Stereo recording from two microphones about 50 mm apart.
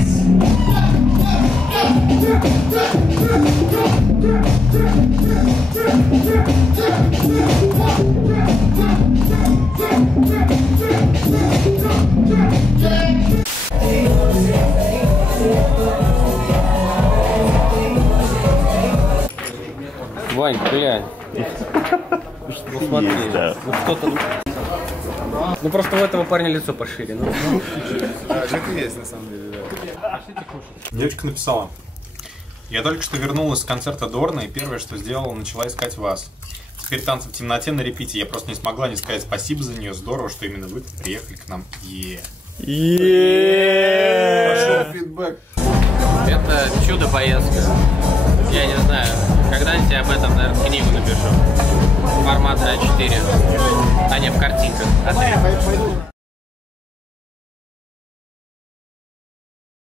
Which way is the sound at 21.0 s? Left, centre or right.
Left.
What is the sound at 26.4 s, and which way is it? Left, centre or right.
Speech, left.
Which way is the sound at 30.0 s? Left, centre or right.
Centre.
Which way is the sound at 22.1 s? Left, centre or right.
Left.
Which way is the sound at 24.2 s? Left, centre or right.
Centre.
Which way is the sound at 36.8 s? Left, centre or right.
Centre.